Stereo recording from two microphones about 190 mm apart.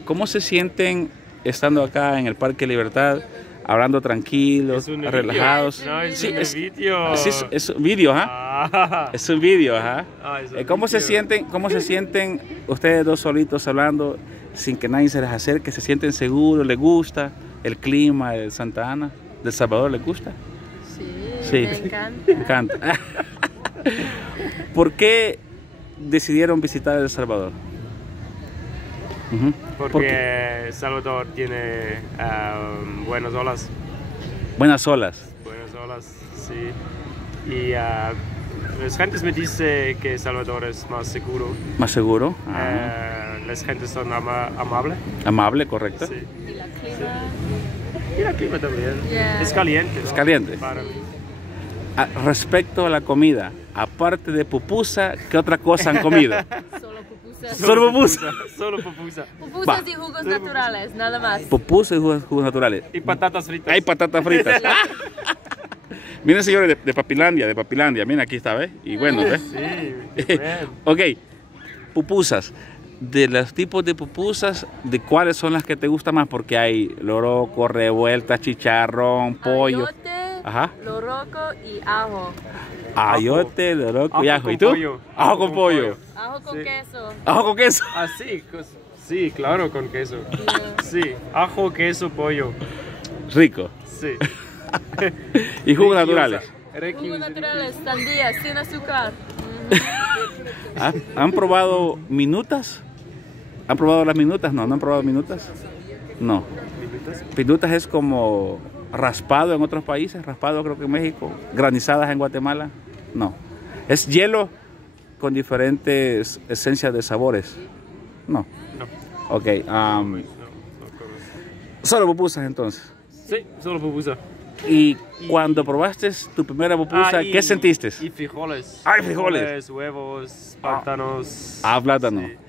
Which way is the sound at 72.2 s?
5° left (ahead or behind).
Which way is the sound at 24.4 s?
10° left (ahead or behind).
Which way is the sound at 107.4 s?
10° left (ahead or behind).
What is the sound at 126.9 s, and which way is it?
Speech, 10° right (ahead or behind).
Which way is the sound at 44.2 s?
5° right (ahead or behind).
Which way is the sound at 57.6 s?
10° left (ahead or behind).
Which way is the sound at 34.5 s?
10° left (ahead or behind).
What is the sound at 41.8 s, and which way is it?
Speech, 10° left (ahead or behind).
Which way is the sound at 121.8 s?
20° left (ahead or behind).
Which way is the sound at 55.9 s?
5° right (ahead or behind).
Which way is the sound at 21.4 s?
5° left (ahead or behind).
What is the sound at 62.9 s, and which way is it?
Speech, 5° right (ahead or behind).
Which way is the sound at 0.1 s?
5° right (ahead or behind).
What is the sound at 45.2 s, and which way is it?
Speech, 10° left (ahead or behind).